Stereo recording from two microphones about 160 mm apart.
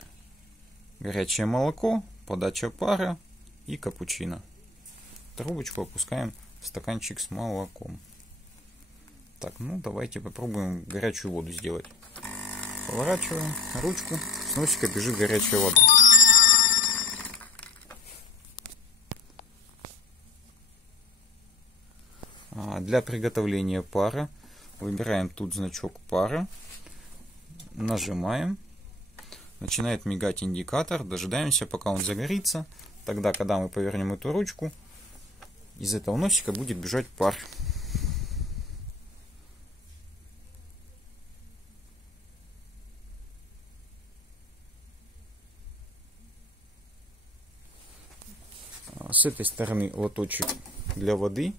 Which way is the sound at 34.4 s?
Centre (ahead or behind).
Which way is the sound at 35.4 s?
Centre (ahead or behind).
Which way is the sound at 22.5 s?
Centre (ahead or behind).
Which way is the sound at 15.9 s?
55° left (ahead or behind).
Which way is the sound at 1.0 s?
Centre (ahead or behind).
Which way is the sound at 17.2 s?
10° left (ahead or behind).